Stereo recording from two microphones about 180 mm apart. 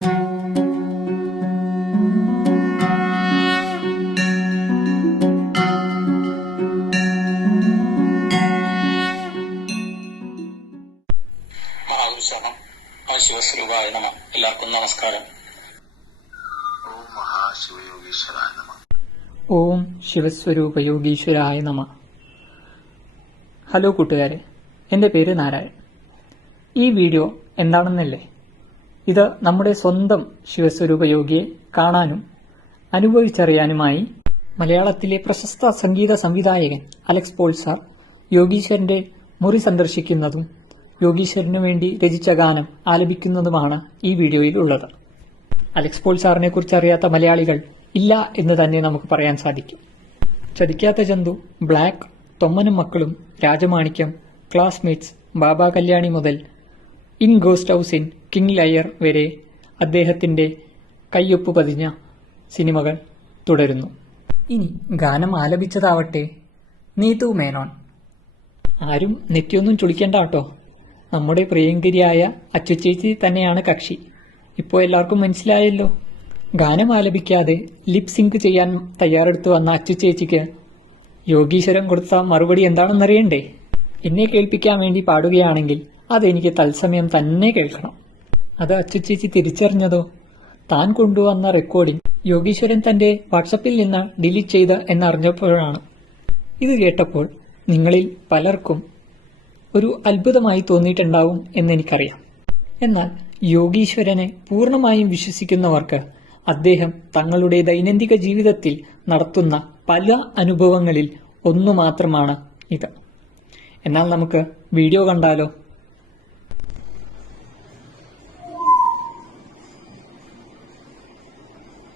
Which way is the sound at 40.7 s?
20° left (ahead or behind).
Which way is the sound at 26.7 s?
20° left (ahead or behind).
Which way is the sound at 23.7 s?
15° left (ahead or behind).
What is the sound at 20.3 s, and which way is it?
Speech, 15° left (ahead or behind).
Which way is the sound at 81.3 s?
35° left (ahead or behind).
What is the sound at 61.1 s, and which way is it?
A woman's voice, 25° left (ahead or behind).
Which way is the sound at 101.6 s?
30° left (ahead or behind).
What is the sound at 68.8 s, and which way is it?
A woman's voice, 35° left (ahead or behind).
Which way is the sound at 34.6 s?
25° left (ahead or behind).